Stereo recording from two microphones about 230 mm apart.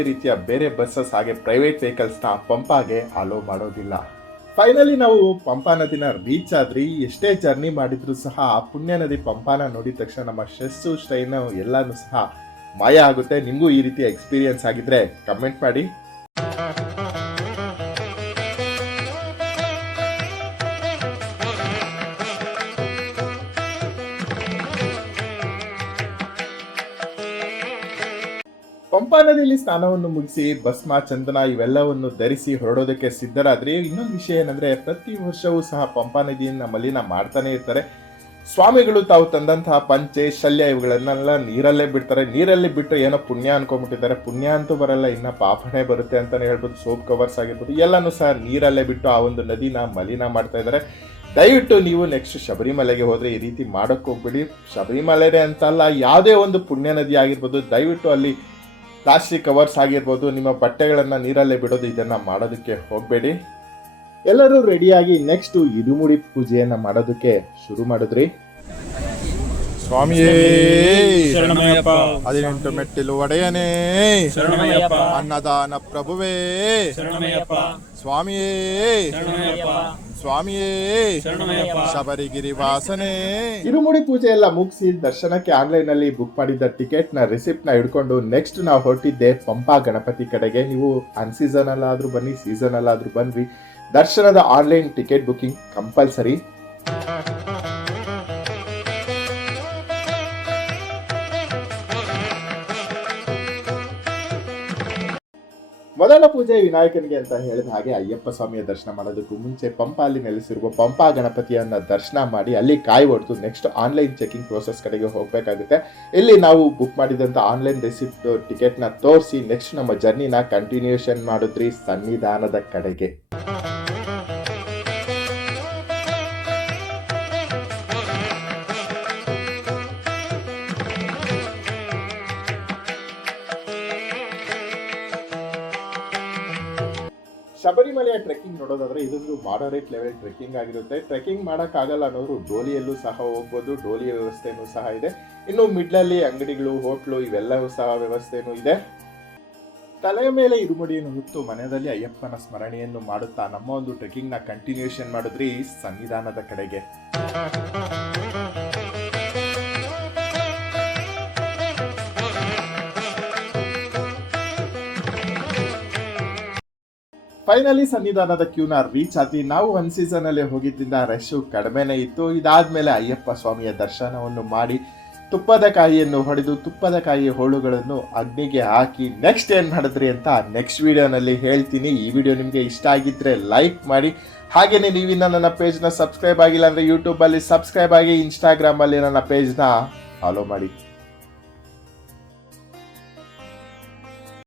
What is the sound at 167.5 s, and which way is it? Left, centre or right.
Speech, centre.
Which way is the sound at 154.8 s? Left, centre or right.
Left.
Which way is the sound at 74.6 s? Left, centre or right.
Left.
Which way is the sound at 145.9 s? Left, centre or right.
Left.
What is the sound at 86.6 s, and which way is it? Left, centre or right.
Speech, centre.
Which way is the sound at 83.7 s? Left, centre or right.
Centre.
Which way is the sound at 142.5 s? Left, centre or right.
Centre.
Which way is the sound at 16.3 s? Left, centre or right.
Centre.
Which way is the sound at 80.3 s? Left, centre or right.
Centre.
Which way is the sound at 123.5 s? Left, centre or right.
Centre.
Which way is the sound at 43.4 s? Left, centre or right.
Left.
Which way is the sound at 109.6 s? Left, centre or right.
Centre.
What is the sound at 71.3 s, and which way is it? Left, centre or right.
Speech, left.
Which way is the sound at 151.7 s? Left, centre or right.
Left.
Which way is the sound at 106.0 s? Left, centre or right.
Centre.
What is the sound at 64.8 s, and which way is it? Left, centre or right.
Speech, centre.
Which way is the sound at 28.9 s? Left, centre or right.
Left.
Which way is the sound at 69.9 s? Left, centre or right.
Centre.